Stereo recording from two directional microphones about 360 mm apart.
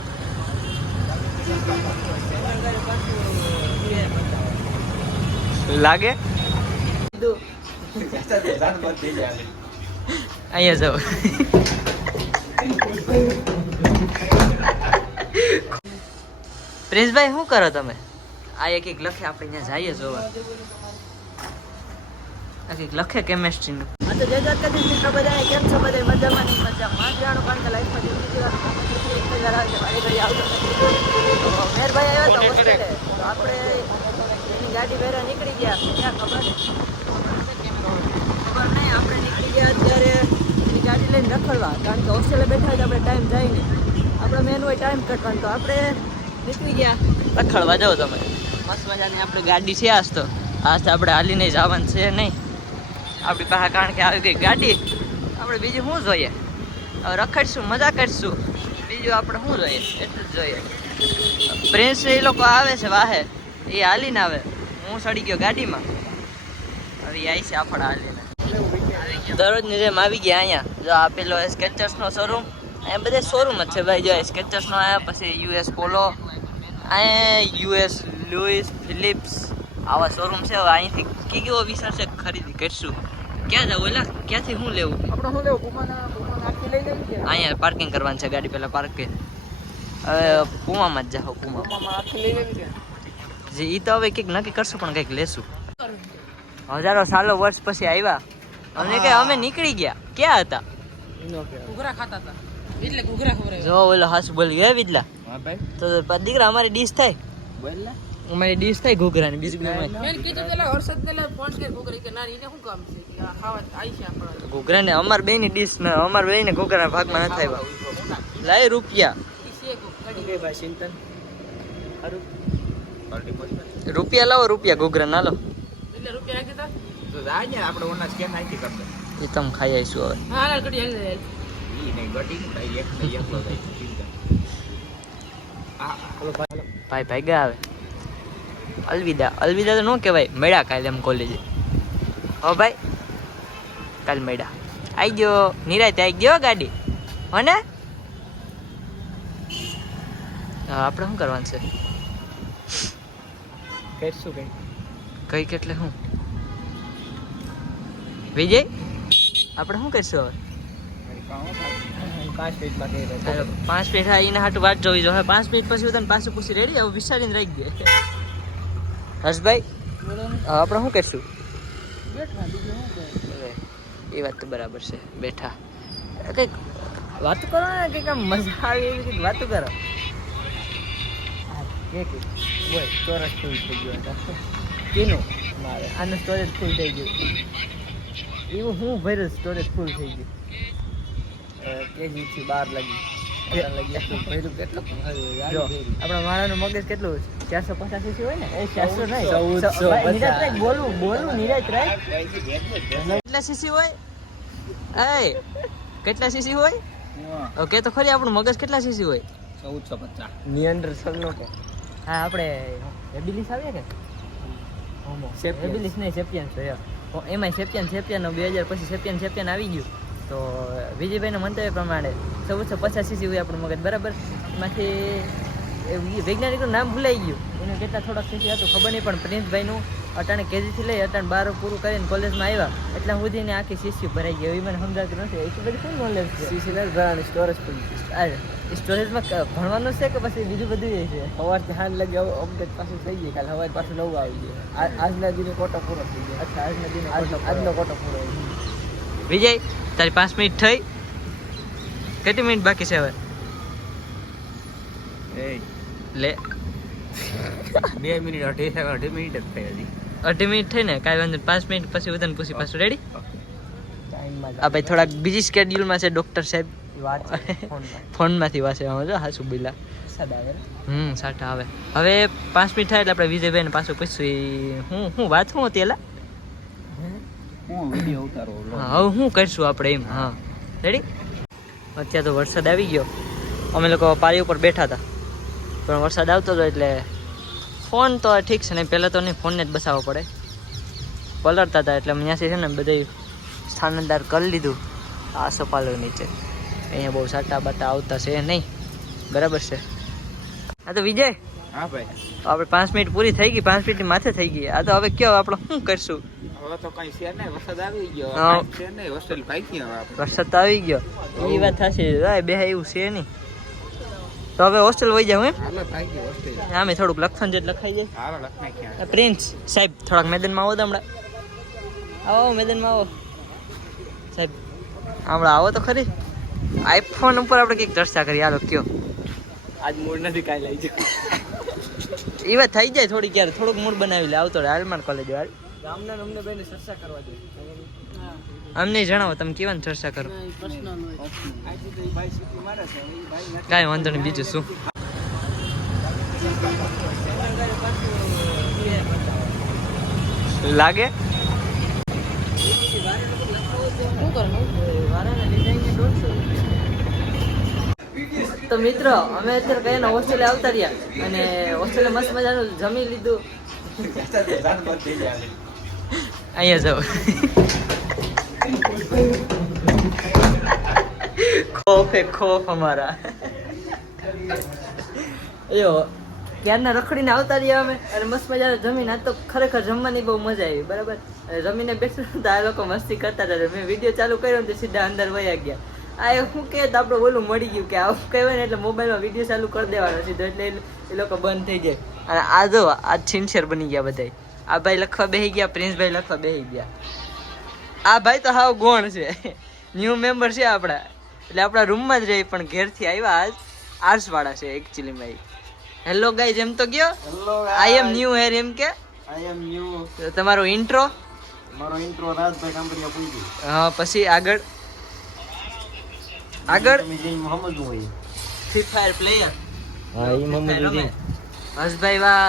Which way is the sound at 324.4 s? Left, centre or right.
Centre.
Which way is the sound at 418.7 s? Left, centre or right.
Centre.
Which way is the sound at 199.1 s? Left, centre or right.
Centre.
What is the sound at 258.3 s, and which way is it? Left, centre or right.
Speech, centre.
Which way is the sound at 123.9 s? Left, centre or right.
Centre.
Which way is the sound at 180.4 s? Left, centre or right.
Left.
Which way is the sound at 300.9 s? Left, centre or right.
Centre.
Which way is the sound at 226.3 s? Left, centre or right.
Centre.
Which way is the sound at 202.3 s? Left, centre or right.
Left.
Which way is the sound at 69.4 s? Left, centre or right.
Centre.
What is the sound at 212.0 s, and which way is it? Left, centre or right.
Speech, centre.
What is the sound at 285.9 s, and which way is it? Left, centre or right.
Speech, centre.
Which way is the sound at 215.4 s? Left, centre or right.
Centre.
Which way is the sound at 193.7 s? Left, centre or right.
Centre.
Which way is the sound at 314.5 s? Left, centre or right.
Centre.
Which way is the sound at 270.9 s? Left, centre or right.
Centre.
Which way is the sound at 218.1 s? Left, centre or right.
Centre.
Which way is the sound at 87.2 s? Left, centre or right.
Centre.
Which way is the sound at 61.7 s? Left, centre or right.
Centre.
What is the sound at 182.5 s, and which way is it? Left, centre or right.
Speech, left.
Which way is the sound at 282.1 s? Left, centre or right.
Centre.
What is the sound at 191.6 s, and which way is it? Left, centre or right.
Speech, centre.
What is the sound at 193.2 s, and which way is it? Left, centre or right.
Sheep, left.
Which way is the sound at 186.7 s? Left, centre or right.
Centre.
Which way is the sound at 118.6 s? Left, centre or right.
Centre.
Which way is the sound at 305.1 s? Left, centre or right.
Centre.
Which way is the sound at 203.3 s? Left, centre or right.
Centre.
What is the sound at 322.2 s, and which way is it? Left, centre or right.
Speech, right.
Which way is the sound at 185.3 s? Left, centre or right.
Centre.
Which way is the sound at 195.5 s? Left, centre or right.
Centre.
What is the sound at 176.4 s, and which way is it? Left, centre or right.
Speech, centre.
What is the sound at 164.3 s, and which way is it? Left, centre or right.
Speech, centre.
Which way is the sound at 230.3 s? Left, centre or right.
Centre.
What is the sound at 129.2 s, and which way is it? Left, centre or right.
Speech, centre.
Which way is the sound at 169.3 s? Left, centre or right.
Centre.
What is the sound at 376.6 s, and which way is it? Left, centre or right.
Speech, centre.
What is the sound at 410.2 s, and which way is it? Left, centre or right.
Speech, centre.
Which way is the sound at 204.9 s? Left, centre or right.
Centre.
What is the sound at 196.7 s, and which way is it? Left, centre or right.
Speech, centre.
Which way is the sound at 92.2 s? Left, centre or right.
Centre.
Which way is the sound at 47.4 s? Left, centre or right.
Centre.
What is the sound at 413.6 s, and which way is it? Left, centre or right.
Speech, centre.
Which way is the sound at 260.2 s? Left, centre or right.
Centre.